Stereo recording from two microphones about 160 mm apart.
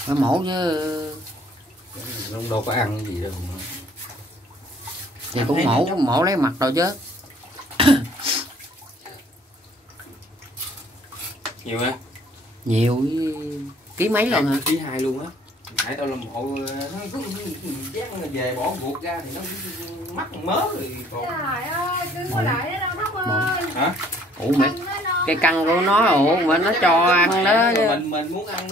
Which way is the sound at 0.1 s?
30° right (ahead or behind).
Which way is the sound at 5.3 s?
35° right (ahead or behind).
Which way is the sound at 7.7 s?
35° right (ahead or behind).